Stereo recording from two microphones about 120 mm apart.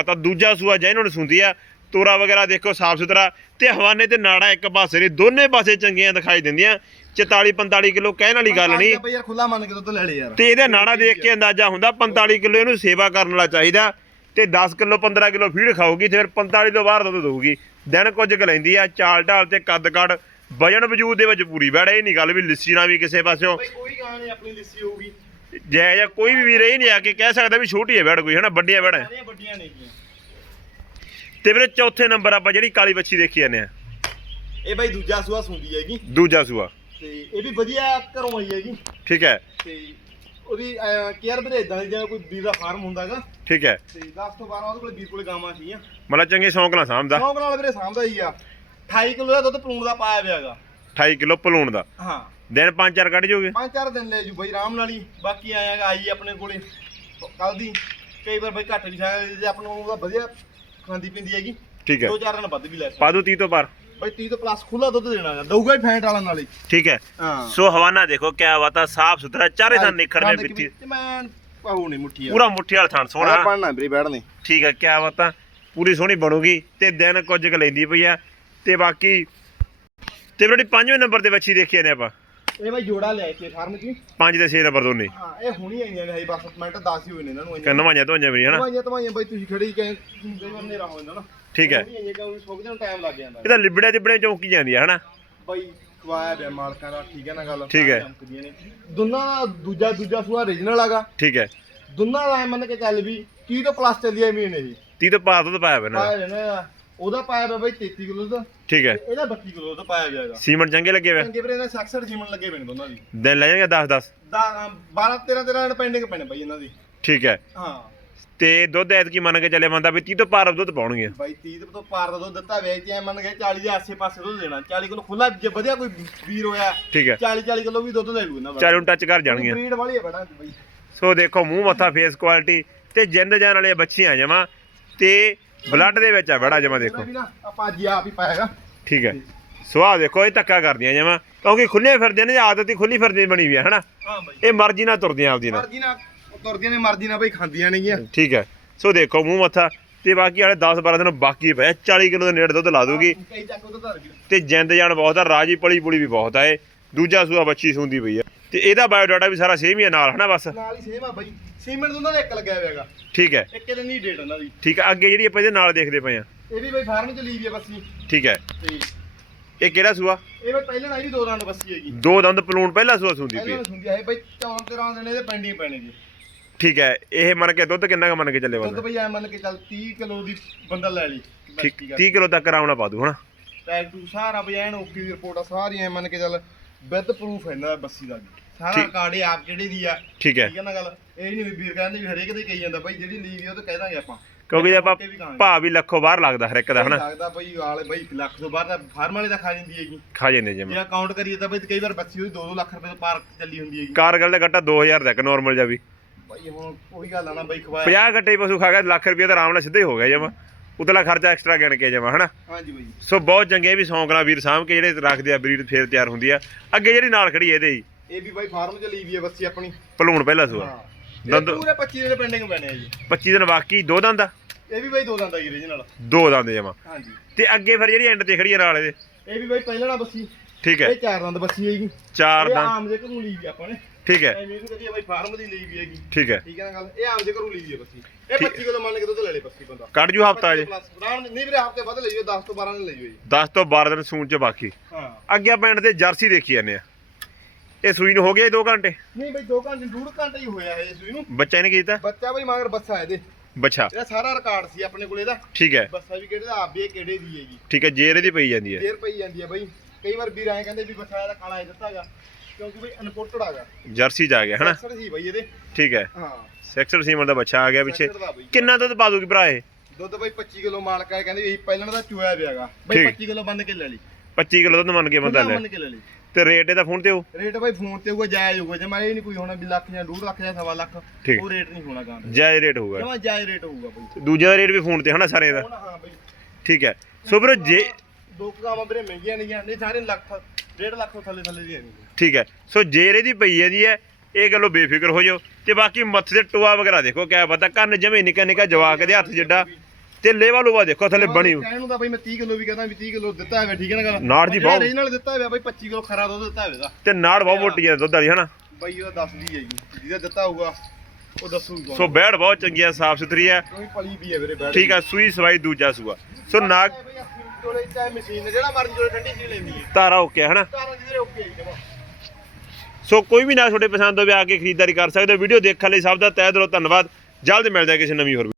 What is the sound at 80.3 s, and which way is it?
Speech, 5° left (ahead or behind).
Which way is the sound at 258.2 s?
10° left (ahead or behind).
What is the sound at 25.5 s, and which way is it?
Speech, 15° left (ahead or behind).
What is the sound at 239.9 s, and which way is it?
A man's voice, 10° left (ahead or behind).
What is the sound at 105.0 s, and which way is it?
A man's voice, 15° left (ahead or behind).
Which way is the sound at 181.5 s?
15° left (ahead or behind).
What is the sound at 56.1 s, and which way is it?
Speech, 45° left (ahead or behind).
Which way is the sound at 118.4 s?
10° left (ahead or behind).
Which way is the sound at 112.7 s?
10° left (ahead or behind).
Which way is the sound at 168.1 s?
10° left (ahead or behind).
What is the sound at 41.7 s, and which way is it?
Speech, 55° left (ahead or behind).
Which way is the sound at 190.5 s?
90° left.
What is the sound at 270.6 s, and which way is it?
Speech, 35° left (ahead or behind).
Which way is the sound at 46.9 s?
15° left (ahead or behind).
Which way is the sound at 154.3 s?
Centre (ahead or behind).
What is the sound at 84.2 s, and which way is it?
Speech, 15° left (ahead or behind).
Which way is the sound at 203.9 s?
15° left (ahead or behind).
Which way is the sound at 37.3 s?
50° left (ahead or behind).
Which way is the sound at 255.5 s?
10° left (ahead or behind).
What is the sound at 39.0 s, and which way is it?
Speech, 15° left (ahead or behind).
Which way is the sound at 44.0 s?
30° left (ahead or behind).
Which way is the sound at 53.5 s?
25° left (ahead or behind).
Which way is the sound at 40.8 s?
40° left (ahead or behind).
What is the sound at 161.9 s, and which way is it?
A man's voice, 20° left (ahead or behind).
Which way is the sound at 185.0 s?
50° left (ahead or behind).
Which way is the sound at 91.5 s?
15° left (ahead or behind).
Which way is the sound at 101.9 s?
Centre (ahead or behind).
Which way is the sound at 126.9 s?
15° left (ahead or behind).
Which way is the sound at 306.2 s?
40° left (ahead or behind).